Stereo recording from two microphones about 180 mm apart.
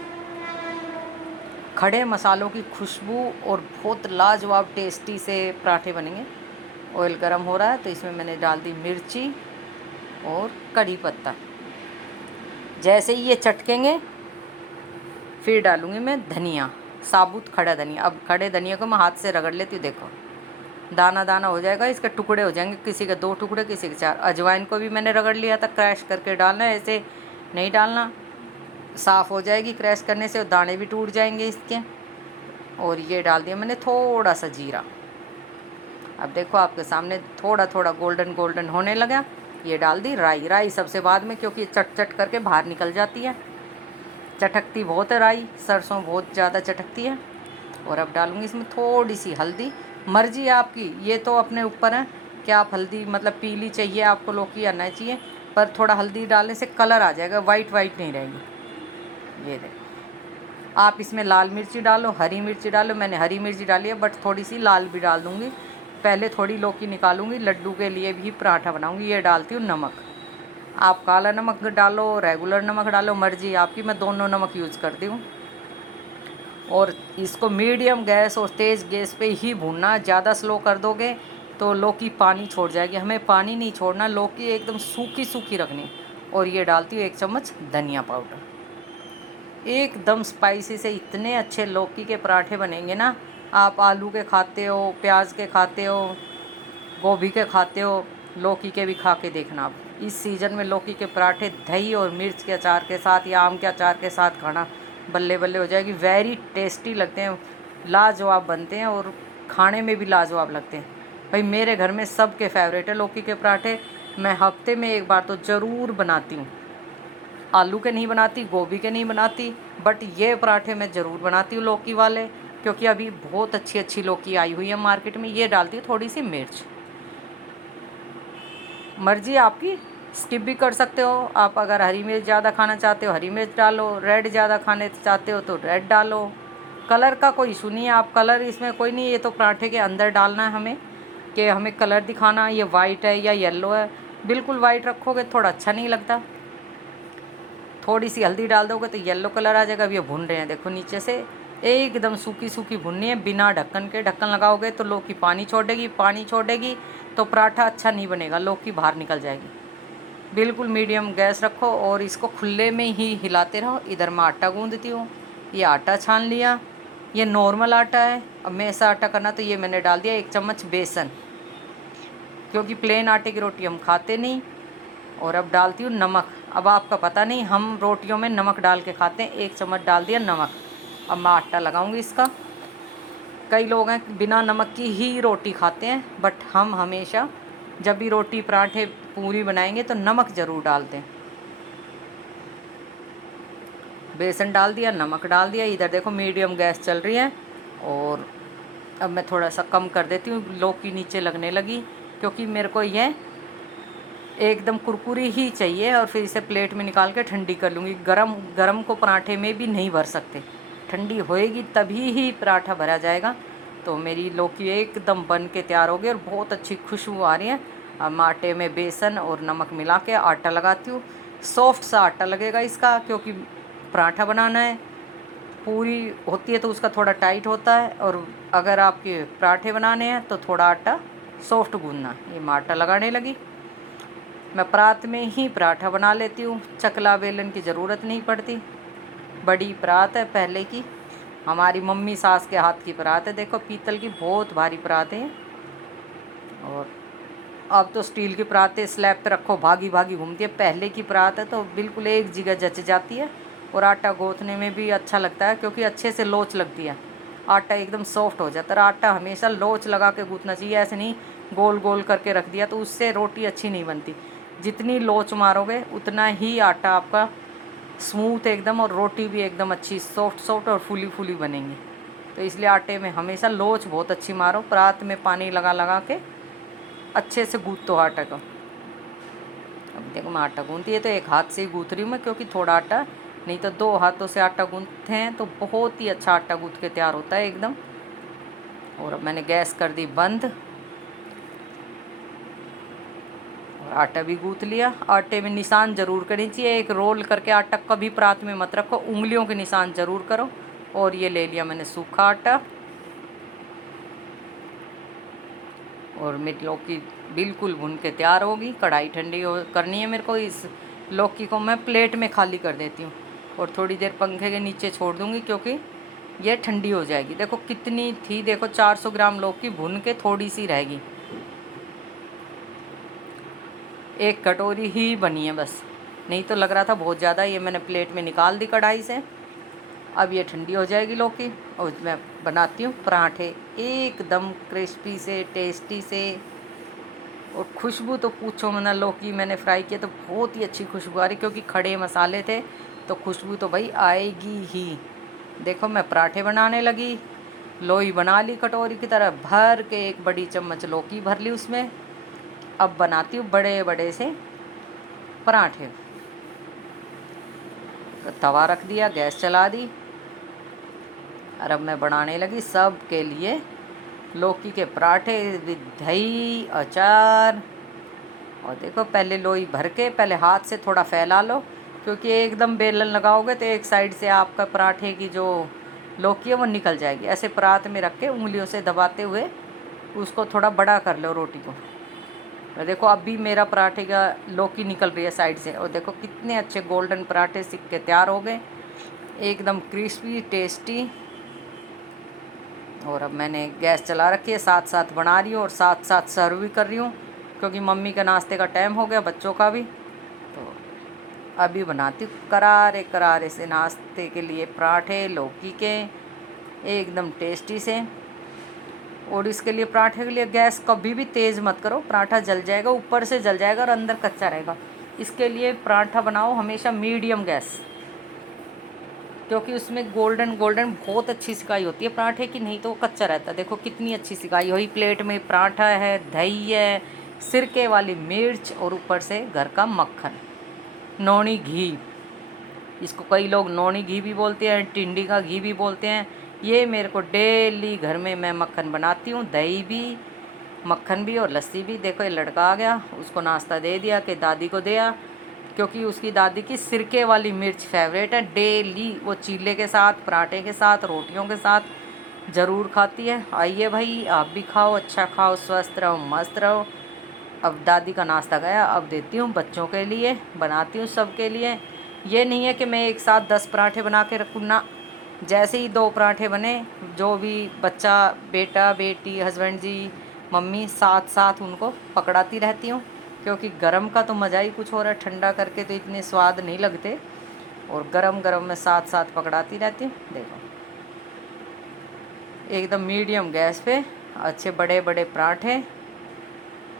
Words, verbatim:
खड़े मसालों की खुशबू और बहुत लाजवाब टेस्टी से पराठे बनेंगे। ऑयल गरम हो रहा है तो इसमें मैंने डाल दी मिर्ची और कड़ी पत्ता। जैसे ही ये चटकेंगे फिर डालूँगी मैं धनिया, साबुत खड़ा धनिया। अब खड़े धनिया को मैं हाथ से रगड़ लेती हूँ, देखो दाना दाना हो जाएगा, इसके टुकड़े हो जाएंगे, किसी के दो टुकड़े किसी के चार। अजवाइन को भी मैंने रगड़ लिया था, क्रैश करके डालना है, ऐसे नहीं डालना, साफ़ हो जाएगी क्रैश करने से और दाने भी टूट जाएंगे इसके। और ये डाल दिया मैंने थोड़ा सा जीरा। अब देखो आपके सामने थोड़ा थोड़ा गोल्डन गोल्डन होने लगा। ये डाल दी राई, राई सबसे बाद में, क्योंकि चट चट करके बाहर निकल जाती है, चटकती बहुत है राई, सरसों बहुत ज़्यादा चटकती है। और अब डालूँगी इसमें थोड़ी सी हल्दी, मर्जी आपकी, ये तो अपने ऊपर है कि आप हल्दी मतलब पीली चाहिए आपको लौकी या नहीं चाहिए, पर थोड़ा हल्दी डालने से कलर आ जाएगा, वाइट वाइट नहीं रहेगी। ये देखो आप इसमें लाल मिर्ची डालो, हरी मिर्ची डालो, मैंने हरी मिर्ची डाली है बट थोड़ी सी लाल भी डाल दूँगी। पहले थोड़ी लौकी निकालूंगी, लड्डू के लिए भी पराठा बनाऊंगी। ये डालती हूँ नमक, आप काला नमक डालो, रेगुलर नमक डालो, मर्जी आपकी, मैं दोनों नमक यूज़ करती हूँ। और इसको मीडियम गैस और तेज़ गैस पे ही भूनना, ज़्यादा स्लो कर दोगे तो लौकी पानी छोड़ जाएगी, हमें पानी नहीं छोड़ना, लौकी एकदम सूखी सूखी रखनी। और ये डालती हूँ एक चम्मच धनिया पाउडर। एकदम स्पाइसी से इतने अच्छे लौकी के पराठे बनेंगे ना, आप आलू के खाते हो, प्याज के खाते हो, गोभी के खाते हो, लौकी के भी खा के देखना आप। इस सीज़न में लौकी के पराठे दही और मिर्च के अचार के साथ या आम के अचार के साथ खाना बल्ले बल्ले हो जाएगी। वेरी टेस्टी लगते हैं, लाजवाब बनते हैं और खाने में भी लाजवाब लगते हैं। भाई मेरे घर में सबके फेवरेट है लौकी के पराठे, मैं हफ्ते में एक बार तो ज़रूर बनाती हूँ। आलू के नहीं बनाती, गोभी के नहीं बनाती, बट ये पराठे मैं ज़रूर बनाती हूँ लौकी वाले, क्योंकि अभी बहुत अच्छी अच्छी लौकी आई हुई है मार्केट में। ये डालती हूँ थोड़ी सी मिर्च, मर्जी आपकी, स्किप भी कर सकते हो आप। अगर हरी मिर्च ज़्यादा खाना चाहते हो हरी मिर्च डालो, रेड ज़्यादा खाने चाहते हो तो रेड डालो। कलर का कोई इशू नहीं है, आप कलर इसमें कोई नहीं, ये तो पराठे के अंदर डालना है हमें कि हमें कलर दिखाना, ये वाइट है या येलो है। बिल्कुल वाइट रखोगे थोड़ा अच्छा नहीं लगता, थोड़ी सी हल्दी डाल दोगे तो येलो कलर आ जाएगा। अब ये भुन रहे हैं, देखो नीचे से एकदम सूखी सूखी भुननी है, बिना ढक्कन के। ढक्कन लगाओगे तो लौकी पानी छोड़ेगी, पानी छोड़ेगी तो पराठा अच्छा नहीं बनेगा, लौकी बाहर निकल जाएगी। बिल्कुल मीडियम गैस रखो और इसको खुले में ही हिलाते रहो। इधर मैं आटा गूंदती हूँ, ये आटा छान लिया, ये नॉर्मल आटा है। अब मैं ऐसा आटा करना तो ये मैंने डाल दिया एक चम्मच बेसन, क्योंकि प्लेन आटे की रोटी हम खाते नहीं। और अब डालती हूँ नमक, अब आपका पता नहीं, हम रोटियों में नमक डाल के खाते हैं। एक चम्मच डाल दिया नमक। अब मैं आटा लगाऊंगी इसका। कई लोग हैं बिना नमक की ही रोटी खाते हैं, बट हम हमेशा जब भी रोटी पराठे पूरी बनाएंगे तो नमक ज़रूर डालते हैं। बेसन डाल दिया, नमक डाल दिया। इधर देखो मीडियम गैस चल रही है और अब मैं थोड़ा सा कम कर देती हूँ, लौकी नीचे लगने लगी, क्योंकि मेरे को ये एकदम कुरकुरी ही चाहिए। और फिर इसे प्लेट में निकाल के ठंडी कर लूँगी। गरम गरम को पराठे में भी नहीं भर सकते, ठंडी होएगी तभी ही पराठा भरा जाएगा। तो मेरी लौकी एकदम बन के तैयार हो गई और बहुत अच्छी खुशबू आ रही है। अब मैं आटे में बेसन और नमक मिला के आटा लगाती हूँ। सॉफ्ट सा आटा लगेगा इसका, क्योंकि पराठा बनाना है। पूरी होती है तो उसका थोड़ा टाइट होता है, और अगर आपके पराठे बनाने हैं तो थोड़ा आटा सॉफ्ट गूंदना। ये मैं आटा लगाने लगी। मैं परात में ही पराठा बना लेती हूँ, चकला बेलन की ज़रूरत नहीं पड़ती। बड़ी परात है पहले की, हमारी मम्मी सास के हाथ की परात है। देखो पीतल की बहुत भारी परात है। और अब तो स्टील की परातें स्लैब पे रखो भागी भागी घूमती है। पहले की परात है तो बिल्कुल एक जगह जच जाती है और आटा गूंथने में भी अच्छा लगता है क्योंकि अच्छे से लोच लगती है, आटा एकदम सॉफ्ट हो जाता है। आटा हमेशा लोच लगा के गूंथना चाहिए, ऐसे नहीं गोल गोल करके रख दिया तो उससे रोटी अच्छी नहीं बनती। जितनी लोच मारोगे उतना ही आटा आपका स्मूथ एकदम और रोटी भी एकदम अच्छी सॉफ्ट सॉफ्ट और फूली फूली बनेंगी। तो इसलिए आटे में हमेशा लोच बहुत अच्छी मारो, परात में पानी लगा लगा के अच्छे से गूँथ दो आटा को। अब देखो मैं आटा गूँथती है तो एक हाथ से ही गूँथ रही हूँ मैं क्योंकि थोड़ा आटा, नहीं तो दो हाथों से आटा गूँथते हैं तो बहुत ही अच्छा आटा गूँथ के तैयार होता है एकदम। और अब मैंने गैस कर दी बंद और आटा भी गूँथ लिया। आटे में निशान ज़रूर करनी चाहिए, एक रोल करके आटा कभी परात में मत रखो, उंगलियों के निशान ज़रूर करो। और ये ले लिया मैंने सूखा आटा और मेरी लौकी बिल्कुल भुन के तैयार होगी। कढ़ाई ठंडी हो करनी है मेरे को, इस लौकी को मैं प्लेट में खाली कर देती हूँ और थोड़ी देर पंखे के नीचे छोड़ दूँगी क्योंकि ये ठंडी हो जाएगी। देखो कितनी थी, देखो चार सौ ग्राम लौकी भुन के थोड़ी सी रहेगी, एक कटोरी ही बनी है बस, नहीं तो लग रहा था बहुत ज़्यादा। ये मैंने प्लेट में निकाल दी कढ़ाई से। अब ये ठंडी हो जाएगी लौकी और मैं बनाती हूँ पराठे एकदम क्रिस्पी से टेस्टी से। और खुशबू तो पूछो मना, लौकी मैंने फ्राई किया तो बहुत ही अच्छी खुशबू आ रही क्योंकि खड़े मसाले थे तो खुशबू तो भाई आएगी ही। देखो मैं पराठे बनाने लगी, लोई बना ली कटोरी की तरह भर के, एक बड़ी चम्मच लौकी भर ली उसमें। अब बनाती हूँ बड़े बड़े से पराठे। तवा रख दिया, गैस चला दी और अब मैं बनाने लगी सब के लिए लौकी के पराठे विद दही अचार। और देखो पहले लोई भर के पहले हाथ से थोड़ा फैला लो क्योंकि एकदम बेलन लगाओगे तो एक साइड से आपका पराठे की जो लौकी है वो निकल जाएगी। ऐसे परात में रख के उंगलियों से दबाते हुए उसको थोड़ा बड़ा कर लो रोटी को। और देखो अभी मेरा पराठे का लौकी निकल रही है साइड से और देखो कितने अच्छे गोल्डन पराठे सिक के तैयार हो गए, एकदम क्रिस्पी टेस्टी। और अब मैंने गैस चला रखी है, साथ साथ बना रही हूँ और साथ साथ सर्व भी कर रही हूँ क्योंकि मम्मी का नाश्ते का टाइम हो गया, बच्चों का भी। तो अभी बनाती हूँ करारे करारे से नाश्ते के लिए पराठे लौकी के एकदम टेस्टी से। और इसके लिए पराठे के लिए गैस कभी भी तेज़ मत करो, पराठा जल जाएगा, ऊपर से जल जाएगा और अंदर कच्चा रहेगा। इसके लिए पराठा बनाओ हमेशा मीडियम गैस क्योंकि उसमें गोल्डन गोल्डन बहुत अच्छी सिकाई होती है पराठे की, नहीं तो कच्चा रहता है। देखो कितनी अच्छी सिकाई हुई, प्लेट में पराठा है, दही है, सिरके वाली मिर्च और ऊपर से घर का मक्खन, नौनी घी। इसको कई लोग नौनी घी भी बोलते हैं, टिंडी का घी भी बोलते हैं। ये मेरे को डेली घर में मैं मक्खन बनाती हूँ, दही भी मक्खन भी और लस्सी भी। देखो ये लड़का आ गया, उसको नाश्ता दे दिया कि दादी को दिया क्योंकि उसकी दादी की सिरके वाली मिर्च फेवरेट है। डेली वो चीले के साथ, पराठे के साथ, रोटियों के साथ ज़रूर खाती है। आइए भाई आप भी खाओ, अच्छा खाओ, स्वस्थ रहो, मस्त रहो। अब दादी का नाश्ता गया, अब देती हूँ बच्चों के लिए, बनाती हूँ सब के लिए। ये नहीं है कि मैं एक साथ दस पराठे बना के रखूँ ना, जैसे ही दो पराठे बने जो भी बच्चा, बेटा बेटी, हस्बैंड जी, मम्मी, साथ साथ उनको पकड़ाती रहती हूँ क्योंकि गरम का तो मज़ा ही कुछ हो रहा है, ठंडा करके तो इतने स्वाद नहीं लगते। और गरम गरम में साथ साथ पकड़ाती रहती हूँ। देखो एकदम मीडियम गैस पे अच्छे बड़े बड़े पराठे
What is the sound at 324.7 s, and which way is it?
Speech, 10° right (ahead or behind).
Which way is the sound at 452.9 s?
10° right (ahead or behind).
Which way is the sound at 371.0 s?
15° right (ahead or behind).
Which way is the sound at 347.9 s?
15° right (ahead or behind).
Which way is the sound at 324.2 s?
15° right (ahead or behind).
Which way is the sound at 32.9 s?
15° right (ahead or behind).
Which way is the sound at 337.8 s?
10° right (ahead or behind).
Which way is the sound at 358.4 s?
20° right (ahead or behind).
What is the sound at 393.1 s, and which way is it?
A woman's voice, 20° right (ahead or behind).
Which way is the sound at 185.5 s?
15° right (ahead or behind).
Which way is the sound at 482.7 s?
15° right (ahead or behind).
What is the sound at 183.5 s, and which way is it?
Speech, 15° right (ahead or behind).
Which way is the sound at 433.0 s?
10° right (ahead or behind).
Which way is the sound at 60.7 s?
15° right (ahead or behind).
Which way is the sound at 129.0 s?
15° right (ahead or behind).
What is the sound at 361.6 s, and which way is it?
Speech, 15° right (ahead or behind).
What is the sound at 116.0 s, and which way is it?
Speech, 15° right (ahead or behind).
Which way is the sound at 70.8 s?
15° right (ahead or behind).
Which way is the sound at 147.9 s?
10° right (ahead or behind).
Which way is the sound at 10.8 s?
20° right (ahead or behind).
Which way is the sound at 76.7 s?
15° right (ahead or behind).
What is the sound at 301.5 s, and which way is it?
Speech, 10° right (ahead or behind).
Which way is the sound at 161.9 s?
15° right (ahead or behind).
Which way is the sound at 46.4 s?
15° right (ahead or behind).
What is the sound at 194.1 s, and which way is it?
Speech, 15° right (ahead or behind).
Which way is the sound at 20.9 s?
10° right (ahead or behind).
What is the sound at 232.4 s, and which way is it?
A woman's voice, 15° right (ahead or behind).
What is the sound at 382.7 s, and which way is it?
A woman's voice, 15° right (ahead or behind).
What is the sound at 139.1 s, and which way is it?
Speech, 15° right (ahead or behind).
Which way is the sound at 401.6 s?
15° right (ahead or behind).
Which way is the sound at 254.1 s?
40° right (ahead or behind).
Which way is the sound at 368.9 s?
15° right (ahead or behind).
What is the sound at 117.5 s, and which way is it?
Speech, 5° right (ahead or behind).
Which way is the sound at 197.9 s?
40° right (ahead or behind).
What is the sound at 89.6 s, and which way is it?
Speech, 15° right (ahead or behind).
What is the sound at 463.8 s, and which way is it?
A woman's voice, 20° right (ahead or behind).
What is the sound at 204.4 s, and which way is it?
Speech, 15° right (ahead or behind).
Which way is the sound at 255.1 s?
15° right (ahead or behind).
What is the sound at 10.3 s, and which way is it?
Speech, 45° right (ahead or behind).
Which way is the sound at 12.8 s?
20° right (ahead or behind).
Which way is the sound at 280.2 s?
15° right (ahead or behind).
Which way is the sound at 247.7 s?
15° right (ahead or behind).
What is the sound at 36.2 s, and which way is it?
Speech, 15° right (ahead or behind).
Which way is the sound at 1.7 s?
15° right (ahead or behind).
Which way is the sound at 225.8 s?
15° right (ahead or behind).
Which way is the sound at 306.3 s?
10° right (ahead or behind).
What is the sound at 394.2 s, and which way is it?
Speech, 15° right (ahead or behind).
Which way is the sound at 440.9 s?
15° right (ahead or behind).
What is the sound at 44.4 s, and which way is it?
Speech, 10° right (ahead or behind).